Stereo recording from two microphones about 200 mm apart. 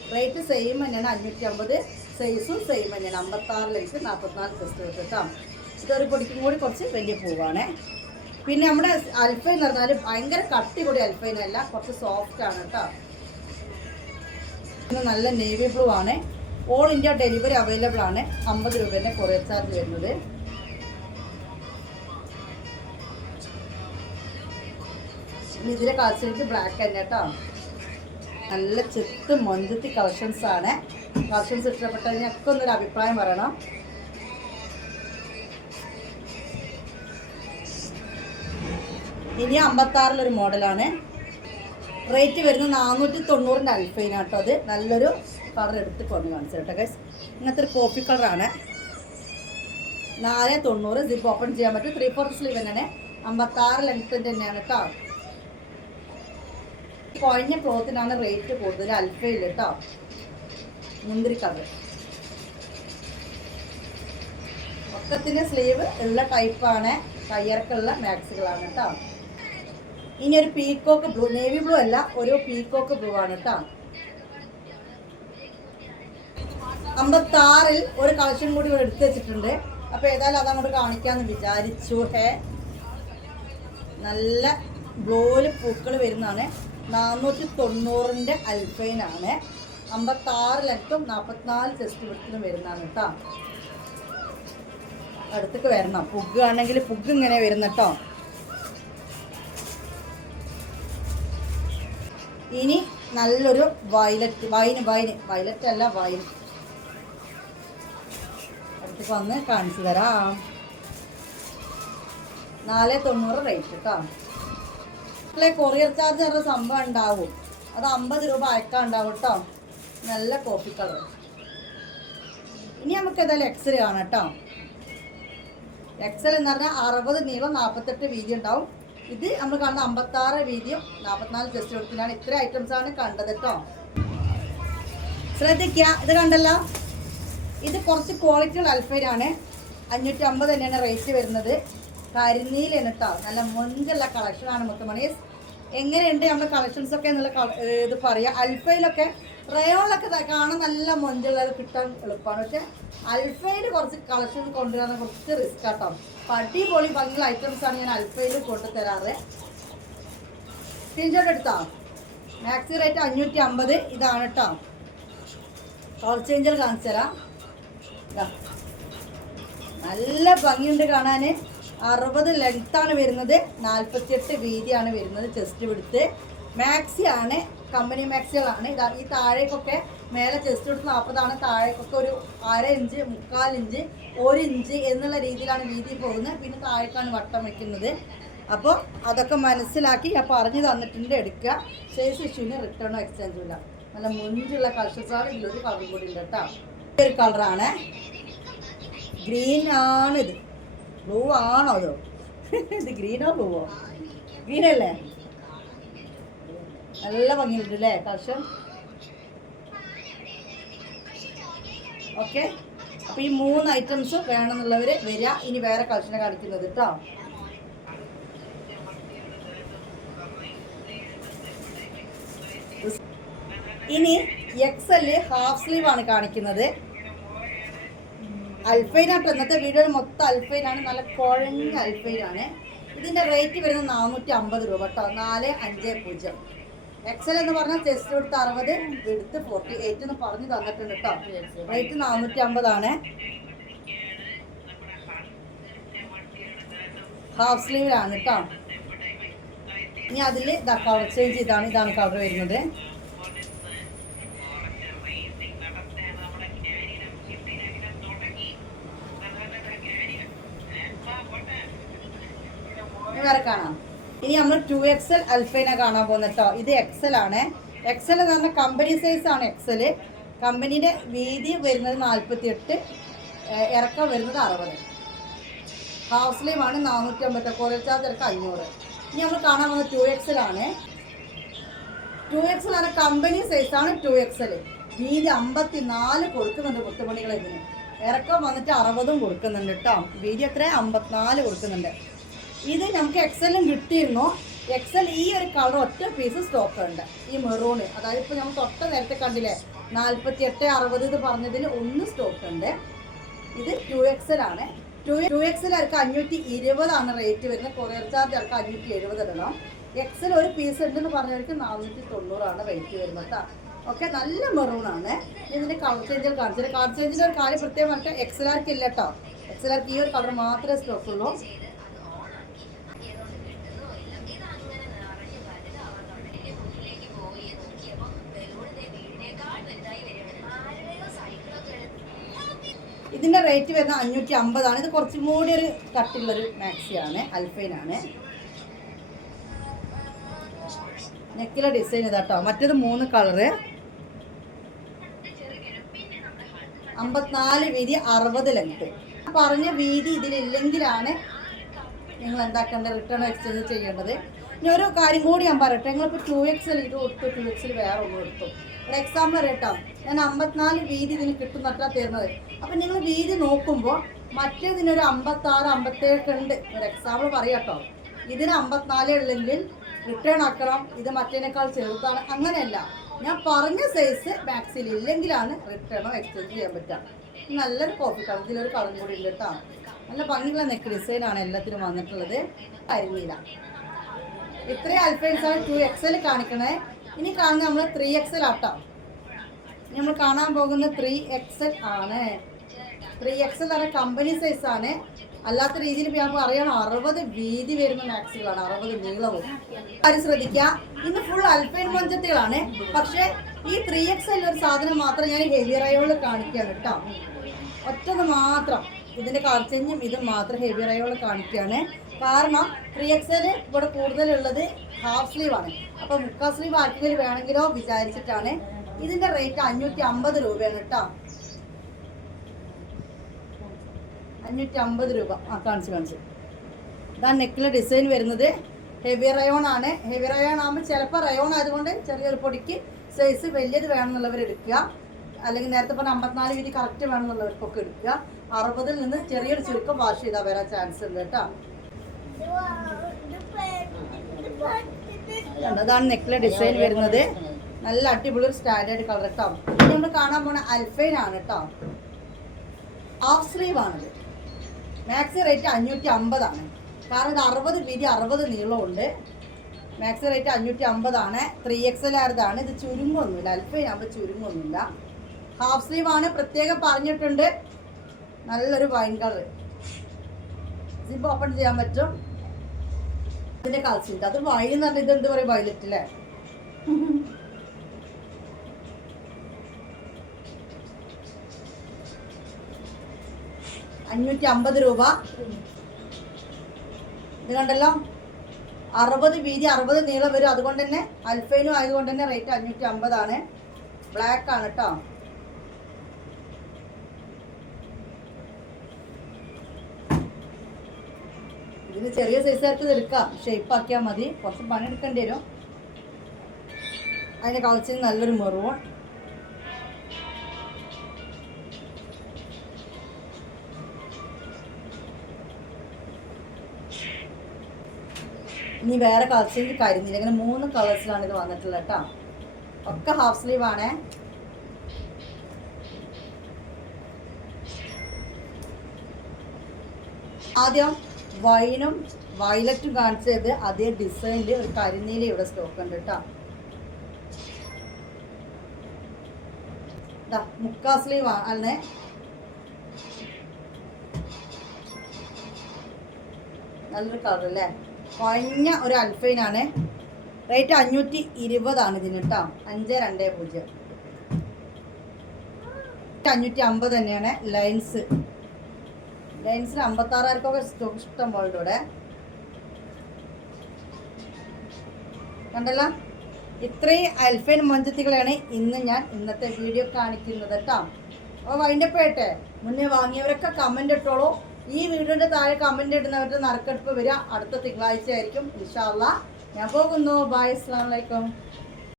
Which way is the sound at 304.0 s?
20° left (ahead or behind).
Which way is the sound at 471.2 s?
20° left (ahead or behind).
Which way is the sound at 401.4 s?
20° left (ahead or behind).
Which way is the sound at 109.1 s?
25° left (ahead or behind).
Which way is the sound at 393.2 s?
20° left (ahead or behind).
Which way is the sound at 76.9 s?
25° left (ahead or behind).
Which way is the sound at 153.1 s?
25° left (ahead or behind).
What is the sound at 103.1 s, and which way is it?
A woman's voice, 25° left (ahead or behind).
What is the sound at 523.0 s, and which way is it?
A woman's voice, 20° left (ahead or behind).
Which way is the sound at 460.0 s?
25° left (ahead or behind).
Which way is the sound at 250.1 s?
25° left (ahead or behind).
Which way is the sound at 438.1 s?
20° left (ahead or behind).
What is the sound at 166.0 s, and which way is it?
A woman's voice, 30° left (ahead or behind).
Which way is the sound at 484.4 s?
20° left (ahead or behind).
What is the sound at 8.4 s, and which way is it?
A woman's voice, 25° left (ahead or behind).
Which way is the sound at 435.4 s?
20° left (ahead or behind).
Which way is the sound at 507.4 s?
25° left (ahead or behind).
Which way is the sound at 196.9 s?
25° left (ahead or behind).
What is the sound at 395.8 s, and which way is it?
A woman's voice, 25° left (ahead or behind).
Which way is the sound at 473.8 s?
20° left (ahead or behind).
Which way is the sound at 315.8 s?
20° left (ahead or behind).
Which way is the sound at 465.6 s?
20° left (ahead or behind).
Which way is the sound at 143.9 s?
25° left (ahead or behind).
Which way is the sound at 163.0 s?
25° left (ahead or behind).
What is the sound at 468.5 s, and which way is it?
A woman's voice, 20° left (ahead or behind).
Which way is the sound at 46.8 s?
30° left (ahead or behind).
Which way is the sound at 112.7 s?
25° left (ahead or behind).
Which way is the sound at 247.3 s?
30° left (ahead or behind).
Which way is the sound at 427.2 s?
30° left (ahead or behind).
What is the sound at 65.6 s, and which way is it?
A woman's voice, 25° left (ahead or behind).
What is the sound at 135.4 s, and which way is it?
A woman's voice, 30° left (ahead or behind).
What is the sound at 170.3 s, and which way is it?
A woman's voice, 30° left (ahead or behind).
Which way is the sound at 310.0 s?
20° left (ahead or behind).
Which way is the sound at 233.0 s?
25° left (ahead or behind).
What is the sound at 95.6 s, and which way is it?
A woman's voice, 25° left (ahead or behind).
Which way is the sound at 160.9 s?
20° left (ahead or behind).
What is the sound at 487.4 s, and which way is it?
A woman's voice, 25° left (ahead or behind).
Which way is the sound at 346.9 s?
20° left (ahead or behind).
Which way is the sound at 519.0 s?
25° left (ahead or behind).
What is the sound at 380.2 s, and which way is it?
A woman's voice, 25° left (ahead or behind).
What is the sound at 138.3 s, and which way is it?
A woman's voice, 25° left (ahead or behind).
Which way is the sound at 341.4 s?
25° left (ahead or behind).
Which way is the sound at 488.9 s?
25° left (ahead or behind).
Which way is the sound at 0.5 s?
20° left (ahead or behind).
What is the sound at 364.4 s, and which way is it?
A woman's voice, 20° left (ahead or behind).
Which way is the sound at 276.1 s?
20° left (ahead or behind).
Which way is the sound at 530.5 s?
25° left (ahead or behind).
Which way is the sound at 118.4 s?
25° left (ahead or behind).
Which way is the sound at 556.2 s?
25° left (ahead or behind).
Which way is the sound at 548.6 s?
20° left (ahead or behind).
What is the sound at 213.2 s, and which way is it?
A woman's voice, 30° left (ahead or behind).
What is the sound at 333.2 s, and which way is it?
A woman's voice, 25° left (ahead or behind).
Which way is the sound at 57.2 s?
25° left (ahead or behind).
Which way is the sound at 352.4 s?
20° left (ahead or behind).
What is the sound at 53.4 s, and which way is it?
A woman's voice, 25° left (ahead or behind).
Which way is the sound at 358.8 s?
20° left (ahead or behind).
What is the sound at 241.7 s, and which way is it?
A woman's voice, 20° left (ahead or behind).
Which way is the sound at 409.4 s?
30° left (ahead or behind).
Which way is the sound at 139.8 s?
30° left (ahead or behind).